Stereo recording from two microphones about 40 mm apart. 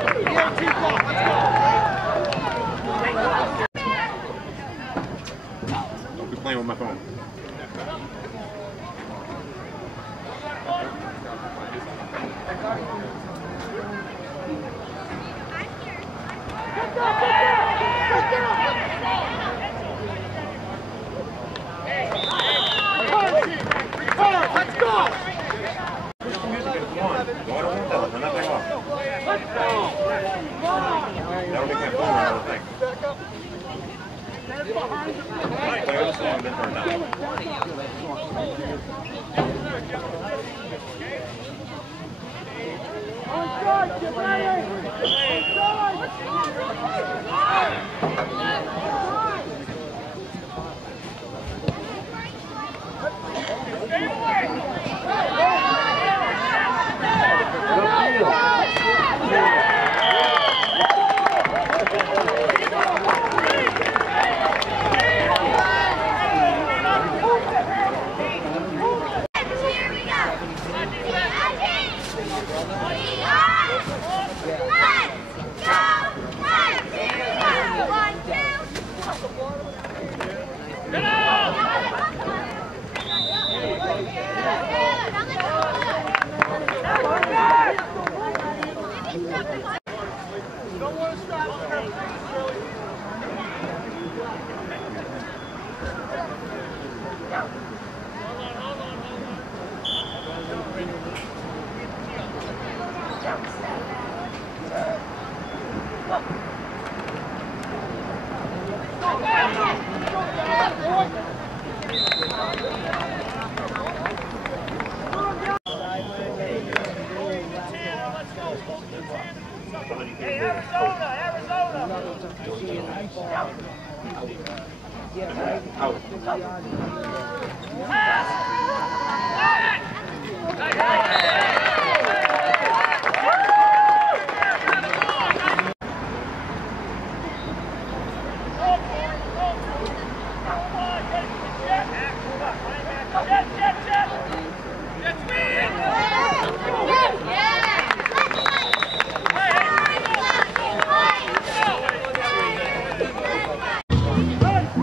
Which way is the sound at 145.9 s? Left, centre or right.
Centre.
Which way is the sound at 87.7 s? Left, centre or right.
Centre.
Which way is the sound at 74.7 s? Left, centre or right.
Centre.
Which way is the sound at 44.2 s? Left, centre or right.
Centre.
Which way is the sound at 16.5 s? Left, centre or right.
Centre.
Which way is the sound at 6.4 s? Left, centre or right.
Right.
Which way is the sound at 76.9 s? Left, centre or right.
Centre.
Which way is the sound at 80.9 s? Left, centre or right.
Centre.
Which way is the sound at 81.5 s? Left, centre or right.
Centre.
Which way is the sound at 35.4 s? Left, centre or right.
Centre.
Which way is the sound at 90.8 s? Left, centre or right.
Centre.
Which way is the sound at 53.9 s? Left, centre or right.
Centre.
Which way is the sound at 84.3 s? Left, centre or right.
Centre.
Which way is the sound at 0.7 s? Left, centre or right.
Centre.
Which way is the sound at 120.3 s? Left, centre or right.
Left.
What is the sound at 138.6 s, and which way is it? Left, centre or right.
Vehicle, centre.